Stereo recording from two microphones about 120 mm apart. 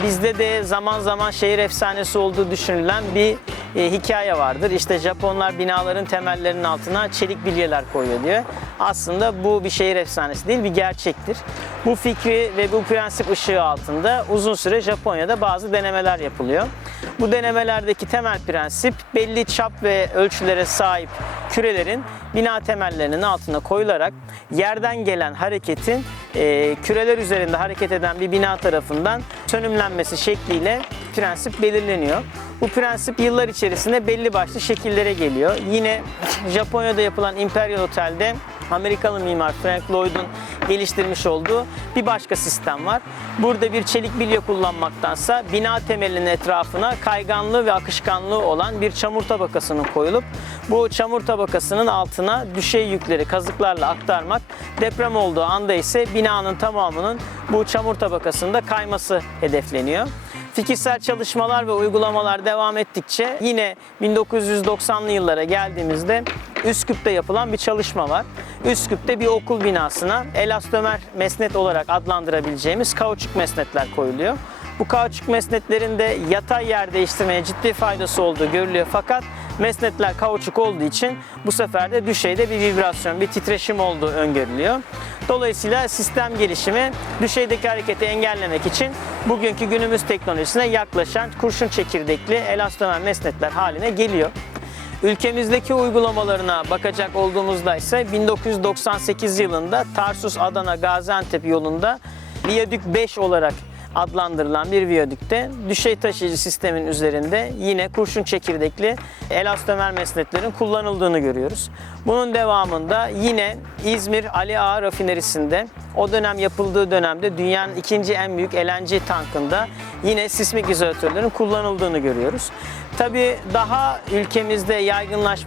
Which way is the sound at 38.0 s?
45° right (ahead or behind).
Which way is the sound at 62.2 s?
55° right (ahead or behind).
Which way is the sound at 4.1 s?
35° right (ahead or behind).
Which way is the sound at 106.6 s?
40° right (ahead or behind).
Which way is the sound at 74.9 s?
30° right (ahead or behind).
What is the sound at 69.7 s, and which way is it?
Speech, 30° right (ahead or behind).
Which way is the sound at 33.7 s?
30° right (ahead or behind).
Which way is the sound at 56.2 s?
50° right (ahead or behind).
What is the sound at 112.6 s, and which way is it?
Speech, 30° right (ahead or behind).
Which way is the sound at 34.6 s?
55° right (ahead or behind).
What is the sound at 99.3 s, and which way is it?
Speech, 25° right (ahead or behind).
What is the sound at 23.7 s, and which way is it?
Speech, 50° right (ahead or behind).